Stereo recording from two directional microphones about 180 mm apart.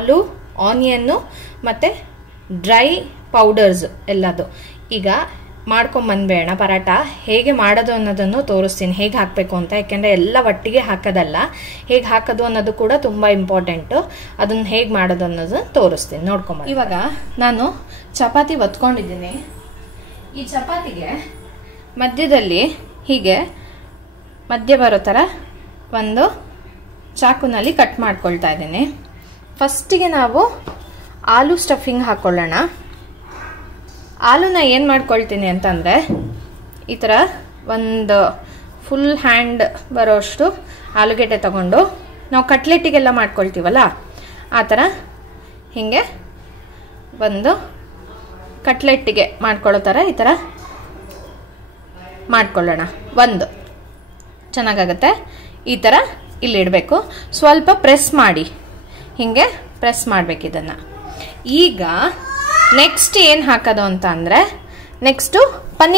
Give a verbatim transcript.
ಆಲೂ, onion ಮತ್ತು dry powders ಎಲ್ಲದು. ಈಗ ಮಾಡ್ಕೊಂಬಂದ್ಬೇಡ ಪರಾಟ ಹೇಗೆ ಮಾಡೋದು ಅನ್ನೋದನ್ನು ತೋರಿಸ್ತೀನಿ, ಹೇಗೆ ಹಾಕಬೇಕು ಅಂತ. ಯಾಕೆಂದರೆ ಎಲ್ಲ ಒಟ್ಟಿಗೆ ಹಾಕೋದಲ್ಲ, ಹೇಗೆ ಹಾಕೋದು ಅನ್ನೋದು ಕೂಡ ತುಂಬ ಇಂಪಾರ್ಟೆಂಟು. ಅದನ್ನು ಹೇಗೆ ಮಾಡೋದು ಅನ್ನೋದನ್ನು ತೋರಿಸ್ತೀನಿ, ನೋಡ್ಕೊಂಬ. ಇವಾಗ ನಾನು ಚಪಾತಿ ಒತ್ಕೊಂಡಿದ್ದೀನಿ. ಈ ಚಪಾತಿಗೆ ಮಧ್ಯದಲ್ಲಿ ಹೀಗೆ ಮಧ್ಯ ಬರೋ ಥರ ಒಂದು ಚಾಕುನಲ್ಲಿ ಕಟ್ ಮಾಡ್ಕೊಳ್ತಾ ಇದ್ದೀನಿ. ಫಸ್ಟಿಗೆ ನಾವು ಆಲೂ ಸ್ಟಫಿಂಗ್ ಹಾಕ್ಕೊಳ್ಳೋಣ. ಆಲೂನ ಏನು ಮಾಡ್ಕೊಳ್ತೀನಿ ಅಂತಂದರೆ ಈ ಥರ ಒಂದು ಫುಲ್ ಹ್ಯಾಂಡ್ ಬರೋಷ್ಟು ಆಲೂಗೆಡ್ಡೆ ತಗೊಂಡು ನಾವು ಕಟ್ಲೆಟ್ಟಿಗೆಲ್ಲ ಮಾಡ್ಕೊಳ್ತೀವಲ್ಲ ಆ ಥರ ಹೀಗೆ ಒಂದು ಕಟ್ಲೆಟ್ಟಿಗೆ ಮಾಡ್ಕೊಳ್ಳೋ ಥರ ಈ ಥರ ಮಾಡ್ಕೊಳ್ಳೋಣ. ಒಂದು ಚೆನ್ನಾಗಾಗುತ್ತೆ. ಈ ಥರ ಇಲ್ಲಿಡಬೇಕು. ಸ್ವಲ್ಪ ಪ್ರೆಸ್ ಮಾಡಿ, ಹೀಗೆ ಪ್ರೆಸ್ ಮಾಡಬೇಕು ಇದನ್ನು. ಈಗ ನೆಕ್ಸ್ಟ್ ಏನು ಹಾಕೋದು ಅಂತ ಅಂದರೆ ನೆಕ್ಸ್ಟು ಪನ್ನೀರ್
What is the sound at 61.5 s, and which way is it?
A woman's voice, 30° right (ahead or behind).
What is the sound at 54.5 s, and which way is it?
A woman's voice, 30° right (ahead or behind).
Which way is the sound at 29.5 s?
20° right (ahead or behind).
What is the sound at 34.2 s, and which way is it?
A woman's voice, 20° right (ahead or behind).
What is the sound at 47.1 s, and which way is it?
A woman's voice, 35° right (ahead or behind).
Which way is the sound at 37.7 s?
30° right (ahead or behind).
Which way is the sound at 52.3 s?
30° right (ahead or behind).